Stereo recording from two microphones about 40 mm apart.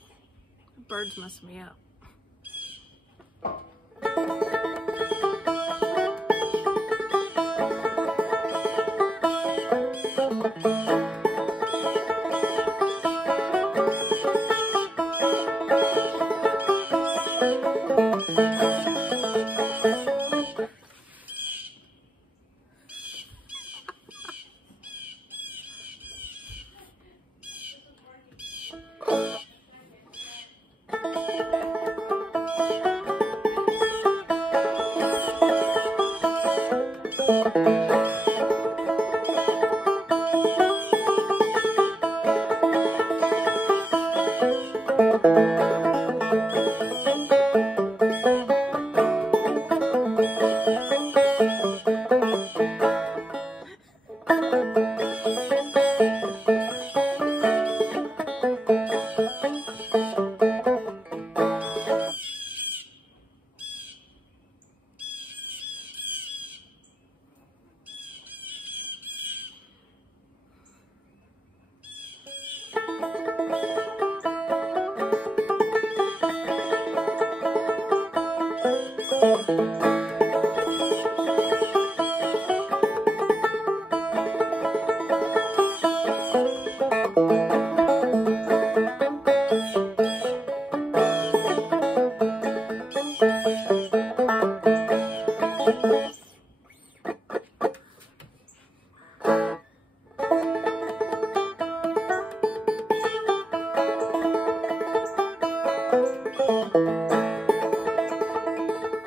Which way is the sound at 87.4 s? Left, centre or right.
Right.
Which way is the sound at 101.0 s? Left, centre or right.
Right.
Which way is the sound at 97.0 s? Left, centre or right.
Right.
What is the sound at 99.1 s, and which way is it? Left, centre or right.
Music, right.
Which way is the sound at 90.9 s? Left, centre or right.
Right.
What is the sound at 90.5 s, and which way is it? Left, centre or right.
Music, centre.